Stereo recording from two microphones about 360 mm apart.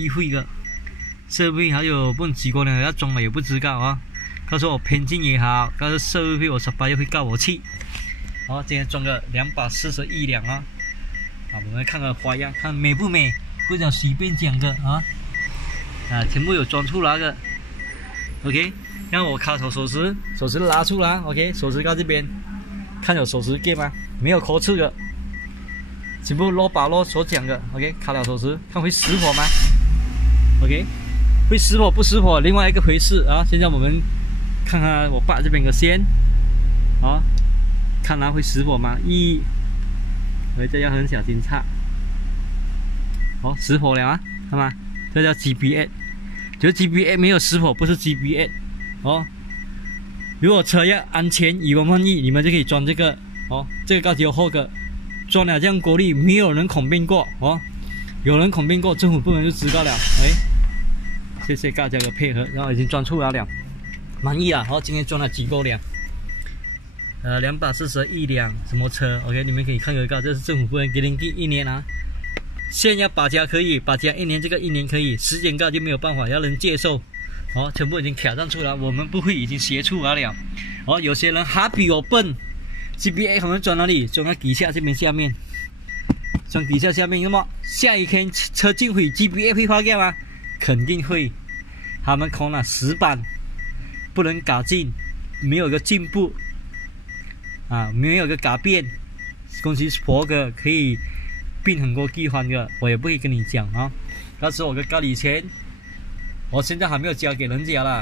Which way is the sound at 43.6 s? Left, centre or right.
Right.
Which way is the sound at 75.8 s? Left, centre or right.
Right.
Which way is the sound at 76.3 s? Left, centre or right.
Centre.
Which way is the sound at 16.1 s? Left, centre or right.
Centre.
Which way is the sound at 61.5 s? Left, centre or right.
Centre.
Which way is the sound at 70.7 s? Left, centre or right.
Centre.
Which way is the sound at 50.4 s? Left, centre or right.
Right.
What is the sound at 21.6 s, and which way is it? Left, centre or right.
Speech, centre.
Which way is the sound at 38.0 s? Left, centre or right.
Right.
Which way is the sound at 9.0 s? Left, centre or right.
Centre.